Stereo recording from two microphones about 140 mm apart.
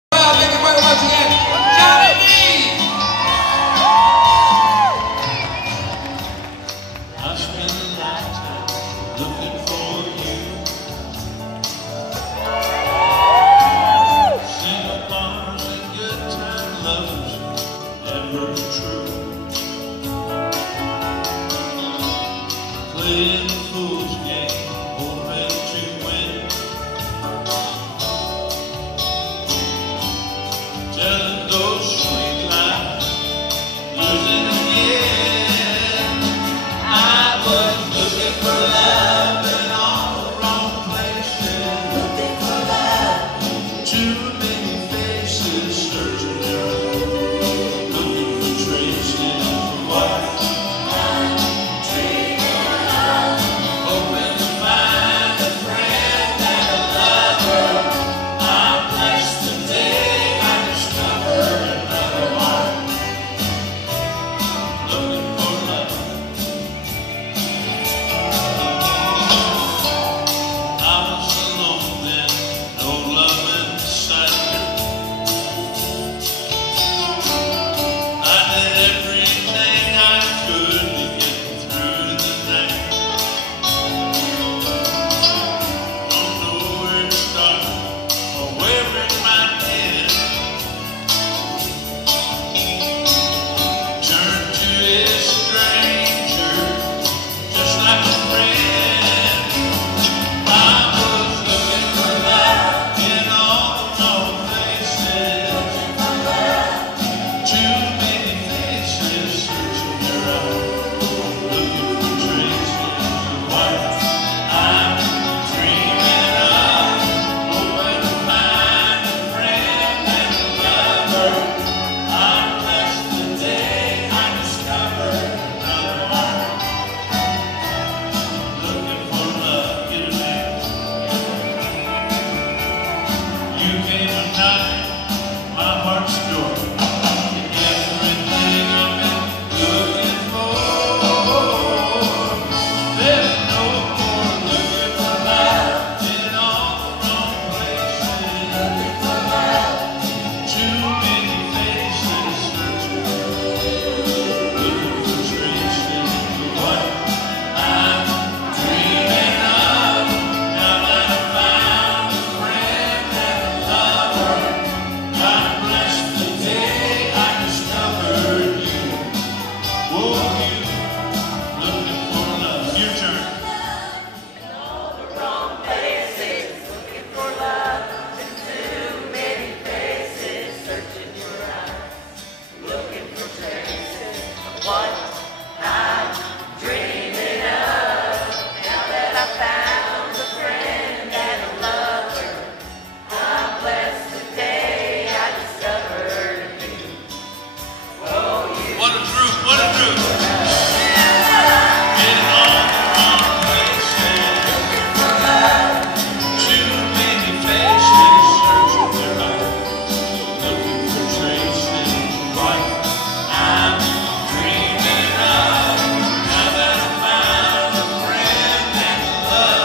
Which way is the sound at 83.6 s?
25° right (ahead or behind).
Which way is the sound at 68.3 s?
25° right (ahead or behind).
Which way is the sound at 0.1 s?
25° right (ahead or behind).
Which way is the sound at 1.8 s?
25° right (ahead or behind).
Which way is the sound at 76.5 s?
25° right (ahead or behind).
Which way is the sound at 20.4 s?
25° right (ahead or behind).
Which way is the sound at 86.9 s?
25° right (ahead or behind).